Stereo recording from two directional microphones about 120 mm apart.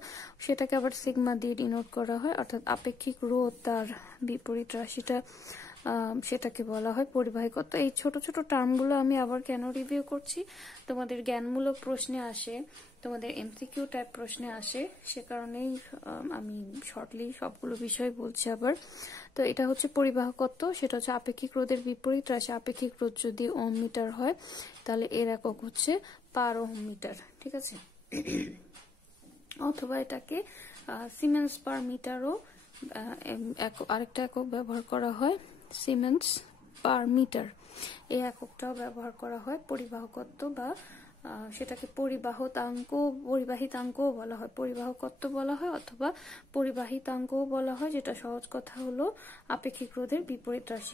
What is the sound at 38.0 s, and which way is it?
Speech, 25° left (ahead or behind).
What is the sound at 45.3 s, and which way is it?
A woman's voice, 5° left (ahead or behind).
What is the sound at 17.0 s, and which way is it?
A woman's voice, 15° left (ahead or behind).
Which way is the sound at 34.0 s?
40° left (ahead or behind).